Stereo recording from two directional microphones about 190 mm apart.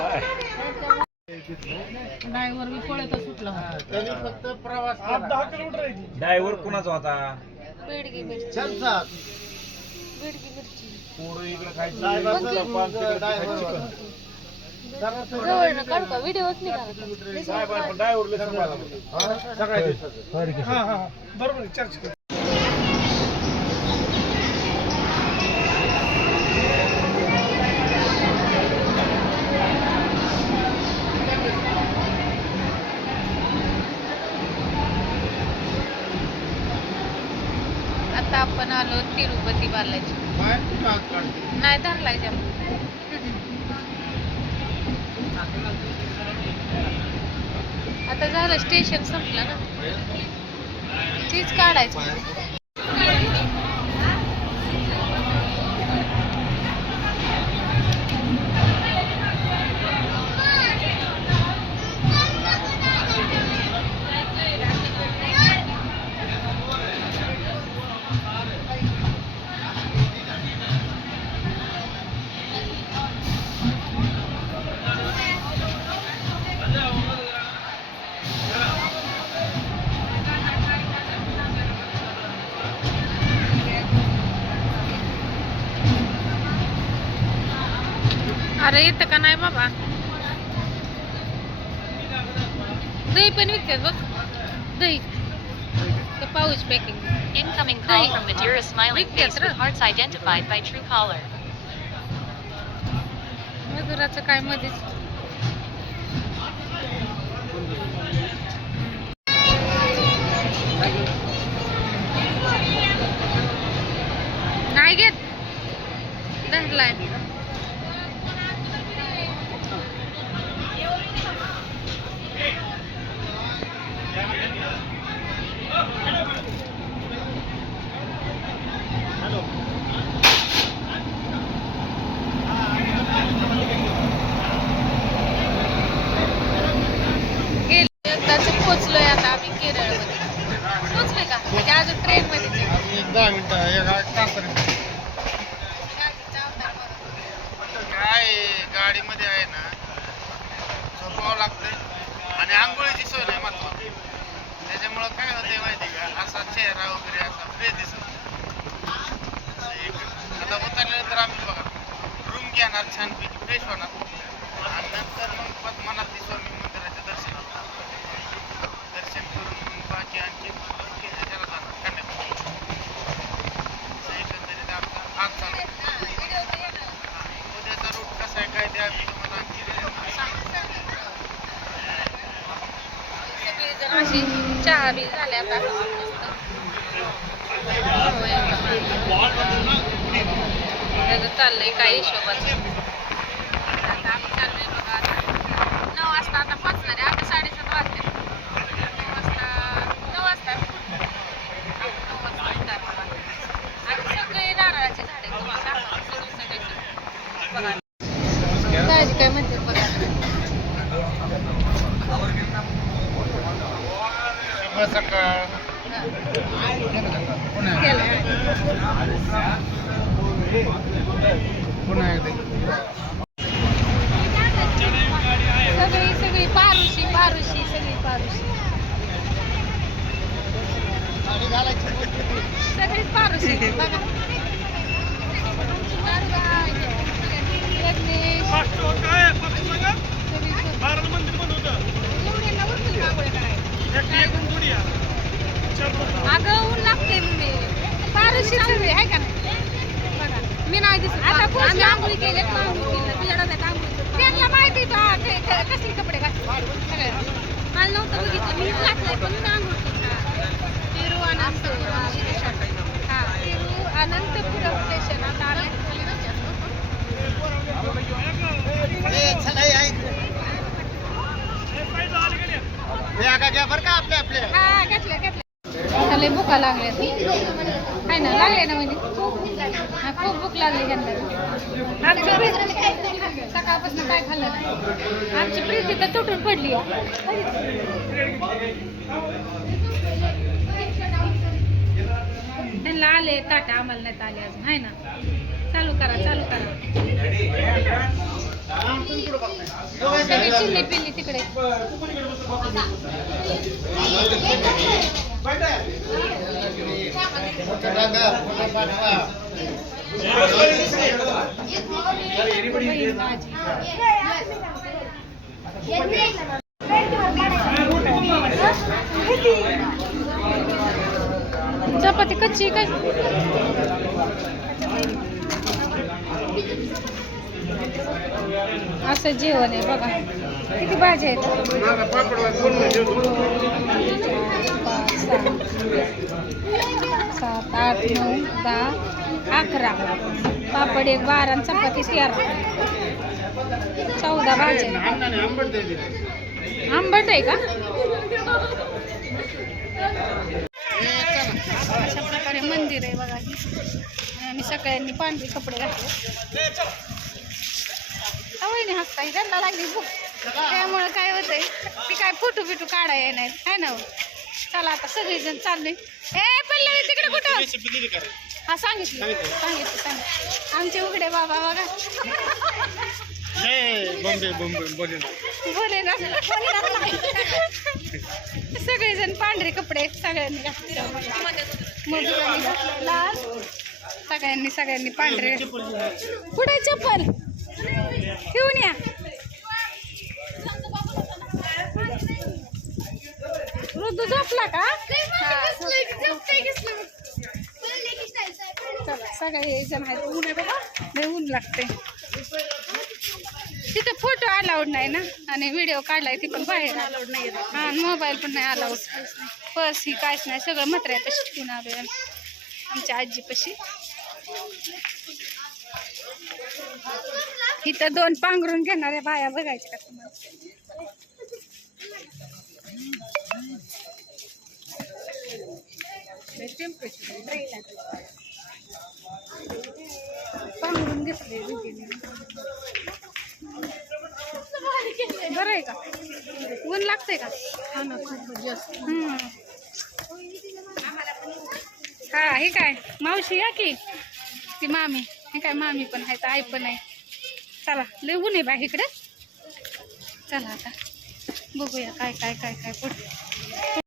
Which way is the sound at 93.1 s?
Centre (ahead or behind).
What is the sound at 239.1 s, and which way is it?
Vehicle, centre (ahead or behind).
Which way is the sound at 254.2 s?
15° left (ahead or behind).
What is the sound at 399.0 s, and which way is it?
Speech, 20° left (ahead or behind).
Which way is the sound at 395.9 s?
60° right (ahead or behind).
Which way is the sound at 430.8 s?
15° left (ahead or behind).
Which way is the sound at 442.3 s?
Centre (ahead or behind).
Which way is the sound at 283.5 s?
15° left (ahead or behind).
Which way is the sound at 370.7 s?
15° right (ahead or behind).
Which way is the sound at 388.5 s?
10° left (ahead or behind).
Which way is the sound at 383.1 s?
10° right (ahead or behind).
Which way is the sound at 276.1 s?
Centre (ahead or behind).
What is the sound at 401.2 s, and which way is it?
Speech, 10° left (ahead or behind).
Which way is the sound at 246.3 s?
15° right (ahead or behind).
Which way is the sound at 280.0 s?
Centre (ahead or behind).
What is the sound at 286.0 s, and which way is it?
Speech, 10° right (ahead or behind).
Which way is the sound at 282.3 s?
40° right (ahead or behind).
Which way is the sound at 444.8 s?
10° right (ahead or behind).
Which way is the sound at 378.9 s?
5° right (ahead or behind).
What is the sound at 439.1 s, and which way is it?
A woman's voice, 5° left (ahead or behind).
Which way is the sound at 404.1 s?
Centre (ahead or behind).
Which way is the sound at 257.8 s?
15° right (ahead or behind).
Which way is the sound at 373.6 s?
Centre (ahead or behind).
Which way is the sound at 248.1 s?
10° left (ahead or behind).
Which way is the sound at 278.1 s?
Centre (ahead or behind).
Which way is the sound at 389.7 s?
15° right (ahead or behind).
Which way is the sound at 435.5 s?
10° left (ahead or behind).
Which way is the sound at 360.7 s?
15° right (ahead or behind).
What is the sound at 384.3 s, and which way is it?
Speech, 5° right (ahead or behind).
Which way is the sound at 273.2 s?
5° right (ahead or behind).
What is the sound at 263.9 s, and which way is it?
Vehicle, 10° left (ahead or behind).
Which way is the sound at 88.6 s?
10° right (ahead or behind).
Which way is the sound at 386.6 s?
15° left (ahead or behind).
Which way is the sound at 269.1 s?
35° right (ahead or behind).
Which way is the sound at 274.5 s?
15° left (ahead or behind).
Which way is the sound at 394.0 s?
5° left (ahead or behind).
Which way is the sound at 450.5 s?
Centre (ahead or behind).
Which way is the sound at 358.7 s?
10° right (ahead or behind).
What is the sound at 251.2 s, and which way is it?
Vehicle, 10° left (ahead or behind).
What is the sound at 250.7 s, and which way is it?
Vehicle, 15° right (ahead or behind).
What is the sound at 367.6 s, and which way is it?
Speech, 55° left (ahead or behind).